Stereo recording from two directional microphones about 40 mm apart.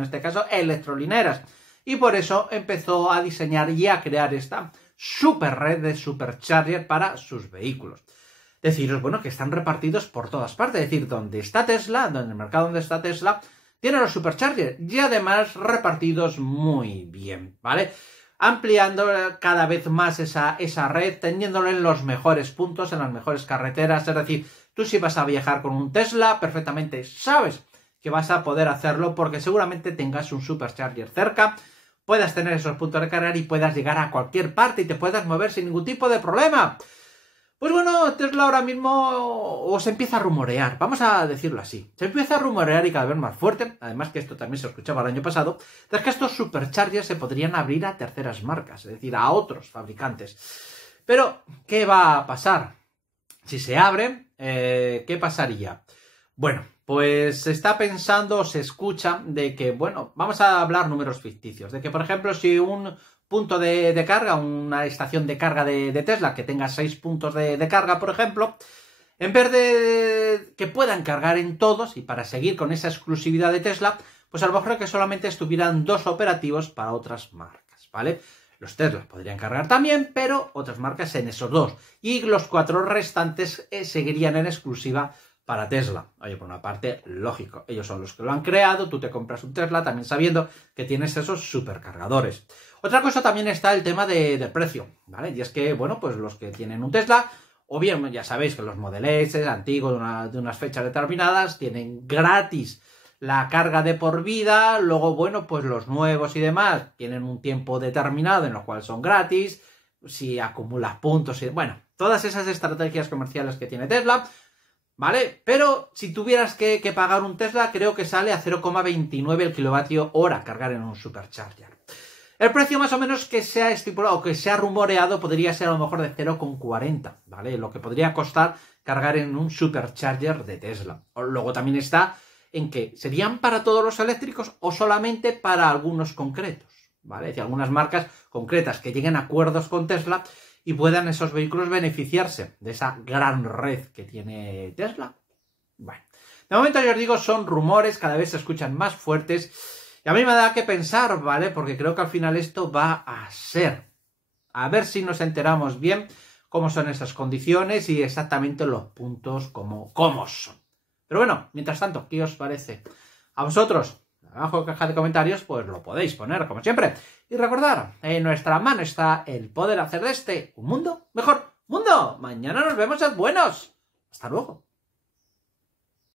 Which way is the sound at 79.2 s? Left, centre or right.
Left.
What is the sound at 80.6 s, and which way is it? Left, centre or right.
Speech, centre.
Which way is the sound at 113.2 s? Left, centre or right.
Left.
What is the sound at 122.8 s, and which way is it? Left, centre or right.
Speech, left.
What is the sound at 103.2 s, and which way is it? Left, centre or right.
Speech, left.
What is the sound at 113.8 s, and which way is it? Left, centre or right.
Speech, left.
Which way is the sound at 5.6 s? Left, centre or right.
Left.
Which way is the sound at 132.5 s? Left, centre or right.
Centre.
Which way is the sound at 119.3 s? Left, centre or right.
Left.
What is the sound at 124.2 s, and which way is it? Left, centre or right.
Speech, centre.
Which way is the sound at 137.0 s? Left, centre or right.
Centre.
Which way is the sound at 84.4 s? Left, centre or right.
Left.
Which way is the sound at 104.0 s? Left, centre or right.
Centre.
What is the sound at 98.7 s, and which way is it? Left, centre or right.
Speech, left.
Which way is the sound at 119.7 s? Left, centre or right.
Centre.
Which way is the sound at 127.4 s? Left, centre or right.
Centre.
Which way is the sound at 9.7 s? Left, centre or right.
Centre.